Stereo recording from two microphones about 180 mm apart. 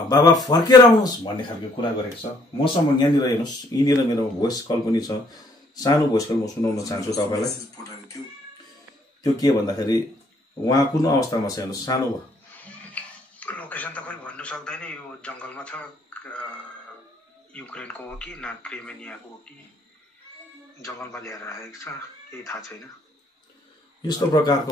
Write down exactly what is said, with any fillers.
बाबा फर्केर आउनुहोस् भन्ने खालको कुरा गरेको छ। मसँग यहाँनिर हेर्नुहोस्, यिनीर मेरो भोइस कल पनि छ, सानो भोइस कल म सुनाउन चाहन्छु तपाईलाई। त्यो के भन्दाखेरि उहाँ कुन अवस्थामा छ हेर्नुहोस्, सानो भयो। लोकेसन त खोइ भन्नु सक्दैन, यो जंगलमा छ, युक्रेनको हो कि ना क्रिमिनियाको हो कि जंगलमा ल्याएर राखेको छ, केही थाहा छैन। यस्तो प्रकारको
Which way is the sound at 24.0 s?
20° left (ahead or behind).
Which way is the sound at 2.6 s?
25° left (ahead or behind).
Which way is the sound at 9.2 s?
20° left (ahead or behind).